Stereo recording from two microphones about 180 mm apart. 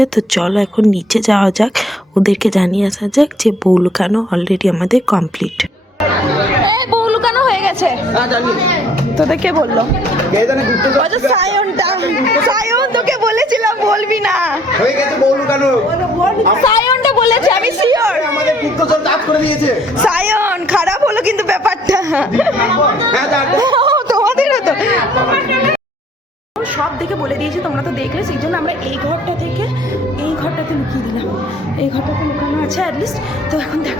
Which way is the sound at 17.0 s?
25° left (ahead or behind).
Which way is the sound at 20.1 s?
10° right (ahead or behind).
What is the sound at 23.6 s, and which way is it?
Snicker, 25° right (ahead or behind).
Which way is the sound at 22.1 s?
5° right (ahead or behind).